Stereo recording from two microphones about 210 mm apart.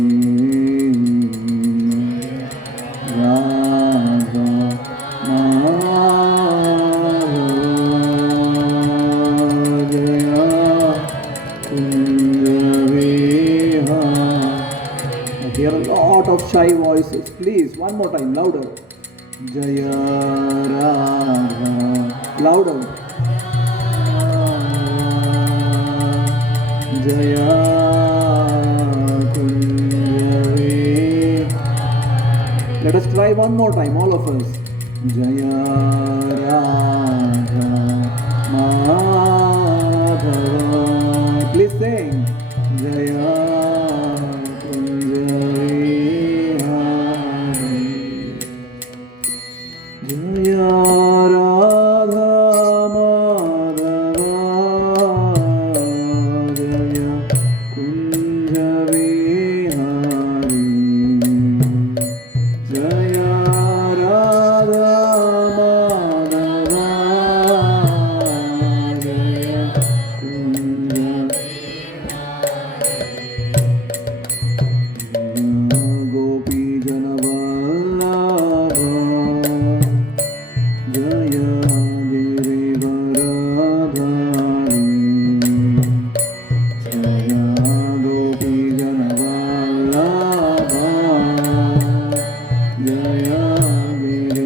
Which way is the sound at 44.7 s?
10° right (ahead or behind).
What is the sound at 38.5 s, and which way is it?
Music, 55° right (ahead or behind).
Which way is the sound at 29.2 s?
10° right (ahead or behind).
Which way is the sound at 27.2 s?
50° right (ahead or behind).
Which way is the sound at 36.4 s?
45° right (ahead or behind).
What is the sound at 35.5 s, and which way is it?
Speech, 50° right (ahead or behind).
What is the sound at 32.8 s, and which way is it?
Speech, 50° right (ahead or behind).